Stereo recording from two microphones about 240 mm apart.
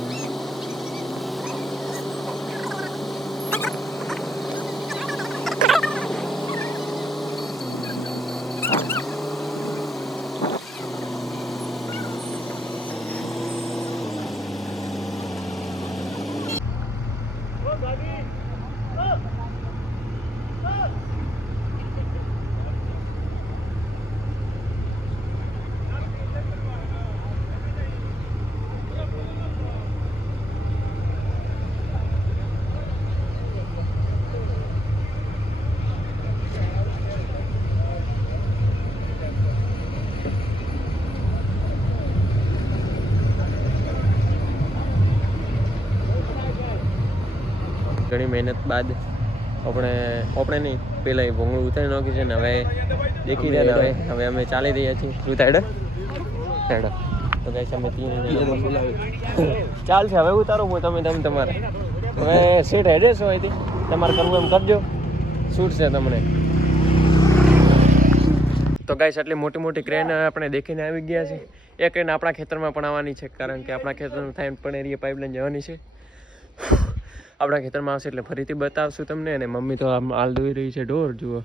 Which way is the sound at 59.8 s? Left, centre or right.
Centre.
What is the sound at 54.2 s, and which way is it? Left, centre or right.
Speech, centre.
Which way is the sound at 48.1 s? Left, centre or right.
Centre.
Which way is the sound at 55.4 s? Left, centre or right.
Centre.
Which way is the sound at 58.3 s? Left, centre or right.
Left.